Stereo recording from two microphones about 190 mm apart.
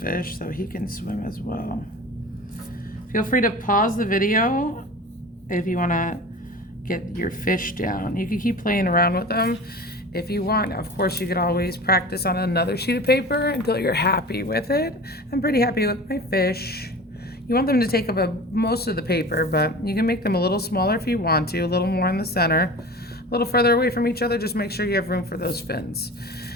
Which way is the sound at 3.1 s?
45° left (ahead or behind).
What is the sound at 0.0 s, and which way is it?
Speech, 50° left (ahead or behind).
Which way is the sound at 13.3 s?
60° left (ahead or behind).